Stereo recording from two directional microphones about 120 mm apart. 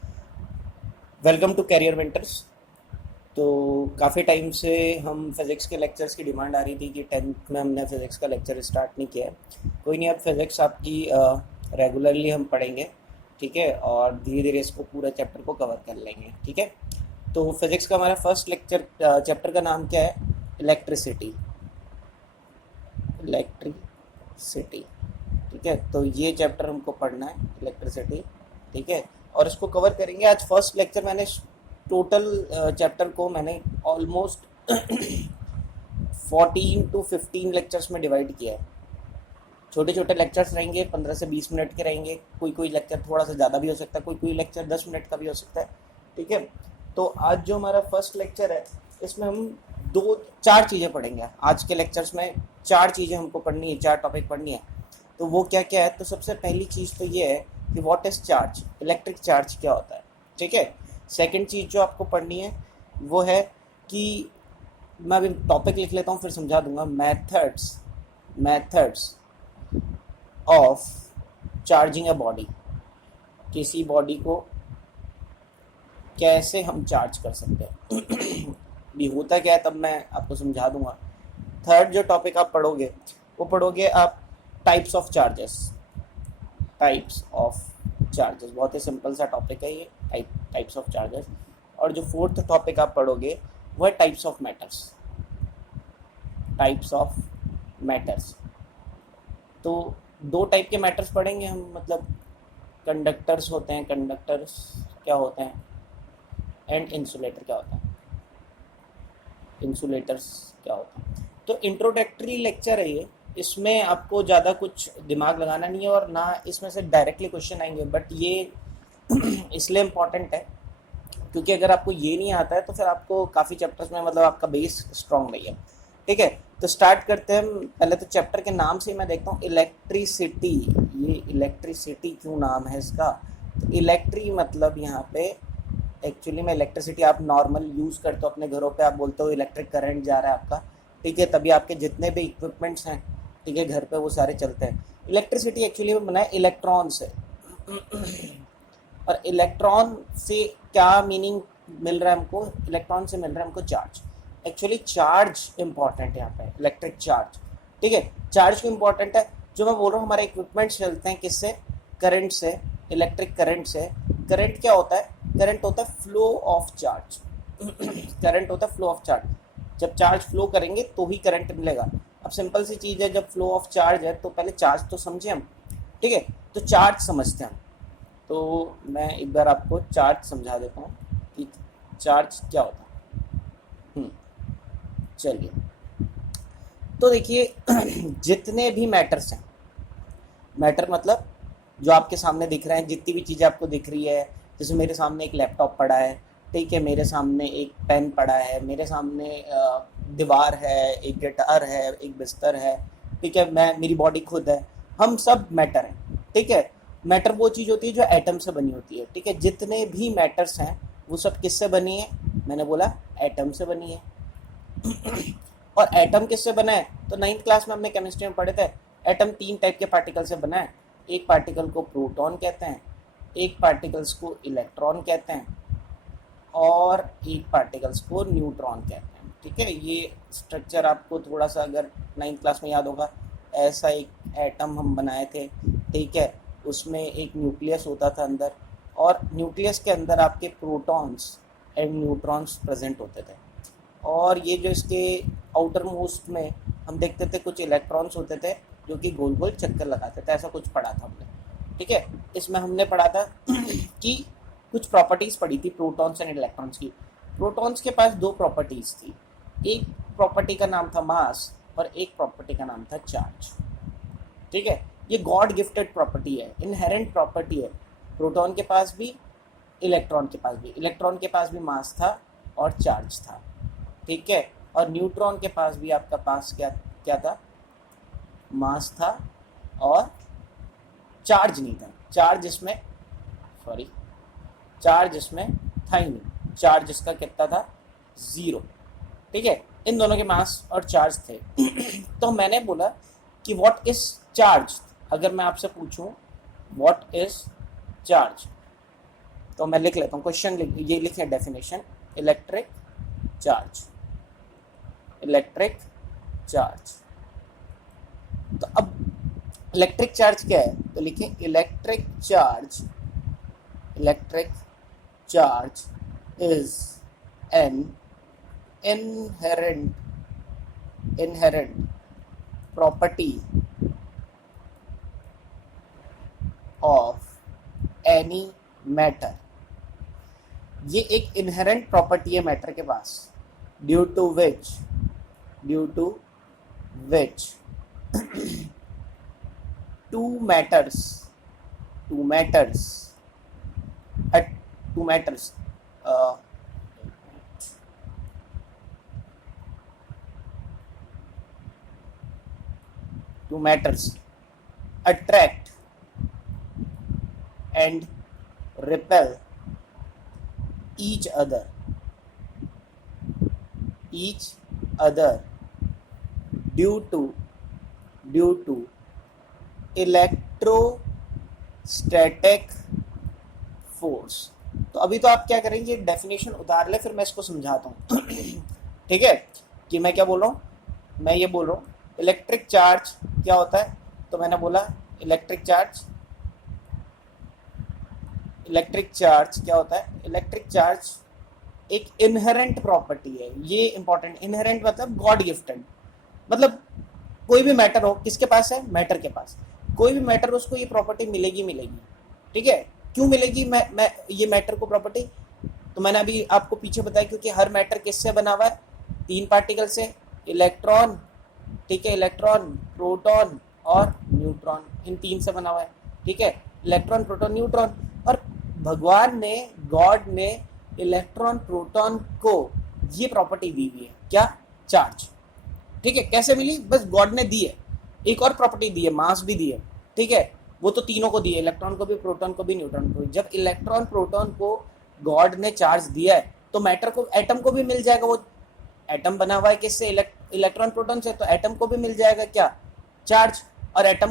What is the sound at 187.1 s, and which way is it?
Speech, 30° left (ahead or behind).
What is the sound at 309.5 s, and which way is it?
Speech, 30° left (ahead or behind).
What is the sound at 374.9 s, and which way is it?
Speech, 30° left (ahead or behind).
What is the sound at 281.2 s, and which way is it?
Speech, 40° left (ahead or behind).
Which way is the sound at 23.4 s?
35° left (ahead or behind).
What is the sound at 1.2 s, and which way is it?
Speech, 50° left (ahead or behind).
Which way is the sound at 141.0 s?
30° left (ahead or behind).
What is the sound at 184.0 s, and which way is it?
Speech, 30° left (ahead or behind).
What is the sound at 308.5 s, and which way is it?
Hiccup, 25° left (ahead or behind).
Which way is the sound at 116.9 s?
30° left (ahead or behind).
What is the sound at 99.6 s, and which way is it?
Speech, 35° left (ahead or behind).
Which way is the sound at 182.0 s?
40° left (ahead or behind).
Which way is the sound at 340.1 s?
30° left (ahead or behind).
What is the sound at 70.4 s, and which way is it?
Speech, 35° left (ahead or behind).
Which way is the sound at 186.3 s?
30° left (ahead or behind).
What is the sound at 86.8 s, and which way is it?
Speech, 35° left (ahead or behind).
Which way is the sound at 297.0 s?
45° left (ahead or behind).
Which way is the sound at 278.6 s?
40° left (ahead or behind).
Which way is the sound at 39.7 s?
35° left (ahead or behind).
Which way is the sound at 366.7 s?
30° left (ahead or behind).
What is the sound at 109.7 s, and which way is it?
Speech, 40° left (ahead or behind).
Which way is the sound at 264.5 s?
40° left (ahead or behind).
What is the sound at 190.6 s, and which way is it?
Speech, 30° left (ahead or behind).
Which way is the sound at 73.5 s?
40° left (ahead or behind).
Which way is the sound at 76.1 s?
40° left (ahead or behind).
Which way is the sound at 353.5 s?
30° left (ahead or behind).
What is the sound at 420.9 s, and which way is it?
A woman's voice, 35° left (ahead or behind).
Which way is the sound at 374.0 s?
35° left (ahead or behind).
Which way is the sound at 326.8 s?
25° left (ahead or behind).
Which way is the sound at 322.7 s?
25° left (ahead or behind).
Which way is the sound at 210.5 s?
35° left (ahead or behind).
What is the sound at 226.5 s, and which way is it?
Speech, 40° left (ahead or behind).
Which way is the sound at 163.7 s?
35° left (ahead or behind).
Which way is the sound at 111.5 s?
40° left (ahead or behind).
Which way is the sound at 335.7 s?
30° left (ahead or behind).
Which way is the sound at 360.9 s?
30° left (ahead or behind).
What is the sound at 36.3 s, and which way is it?
Speech, 35° left (ahead or behind).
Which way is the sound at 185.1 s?
35° left (ahead or behind).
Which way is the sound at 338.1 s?
30° left (ahead or behind).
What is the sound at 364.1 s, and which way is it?
Speech, 35° left (ahead or behind).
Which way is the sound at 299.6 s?
25° left (ahead or behind).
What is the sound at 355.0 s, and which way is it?
A man's voice, 30° left (ahead or behind).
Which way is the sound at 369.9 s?
30° left (ahead or behind).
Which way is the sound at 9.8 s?
50° left (ahead or behind).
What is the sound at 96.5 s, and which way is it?
Speech, 40° left (ahead or behind).